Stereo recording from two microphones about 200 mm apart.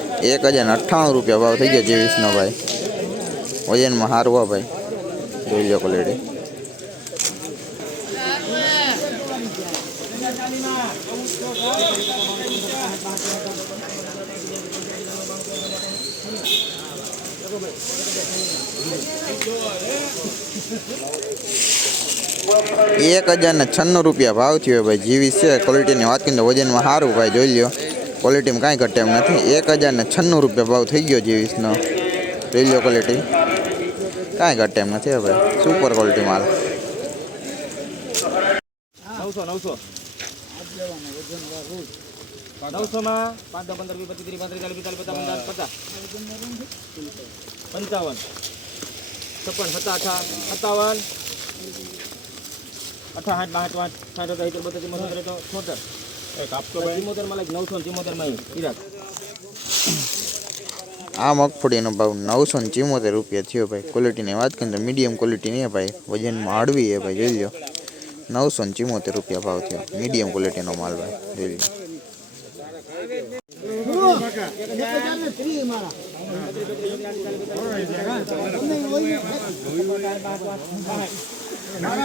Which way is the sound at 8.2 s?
25° left (ahead or behind).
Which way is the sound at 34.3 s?
Centre (ahead or behind).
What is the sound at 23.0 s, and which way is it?
A man's voice, 5° right (ahead or behind).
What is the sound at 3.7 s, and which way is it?
Speech, 5° right (ahead or behind).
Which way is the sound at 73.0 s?
50° right (ahead or behind).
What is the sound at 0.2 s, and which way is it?
Speech, 5° right (ahead or behind).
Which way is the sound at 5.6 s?
Centre (ahead or behind).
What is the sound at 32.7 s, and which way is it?
A man's voice, centre (ahead or behind).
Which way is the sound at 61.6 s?
Centre (ahead or behind).